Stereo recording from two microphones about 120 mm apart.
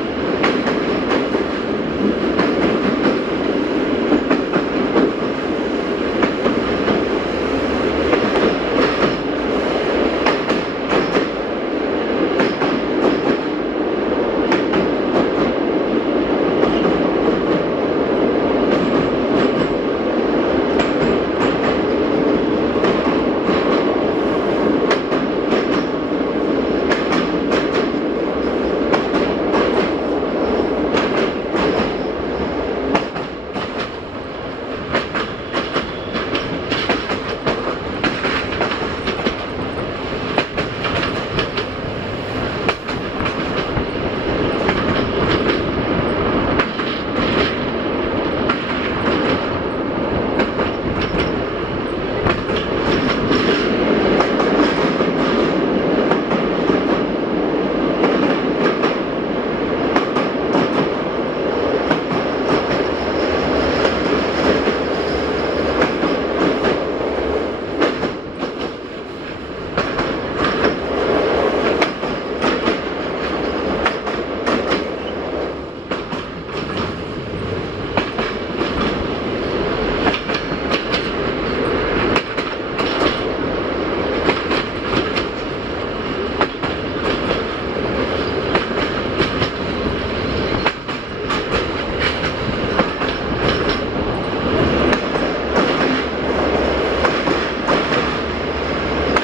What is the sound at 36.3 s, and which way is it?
Train, 25° right (ahead or behind).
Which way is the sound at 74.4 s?
25° right (ahead or behind).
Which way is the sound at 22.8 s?
30° right (ahead or behind).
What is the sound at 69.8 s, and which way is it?
Train, 25° right (ahead or behind).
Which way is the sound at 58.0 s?
25° right (ahead or behind).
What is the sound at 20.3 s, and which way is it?
Train, 30° right (ahead or behind).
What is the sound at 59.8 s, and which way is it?
Train, 25° right (ahead or behind).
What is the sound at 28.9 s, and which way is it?
Train, 30° right (ahead or behind).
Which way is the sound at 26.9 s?
25° right (ahead or behind).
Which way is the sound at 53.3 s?
25° right (ahead or behind).